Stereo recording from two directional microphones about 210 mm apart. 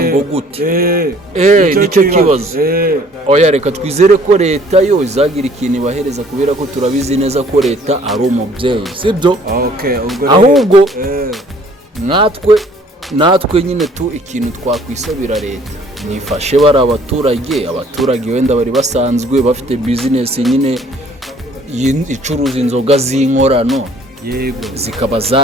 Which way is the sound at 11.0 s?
45° right (ahead or behind).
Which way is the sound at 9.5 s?
45° right (ahead or behind).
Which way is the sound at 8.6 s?
25° right (ahead or behind).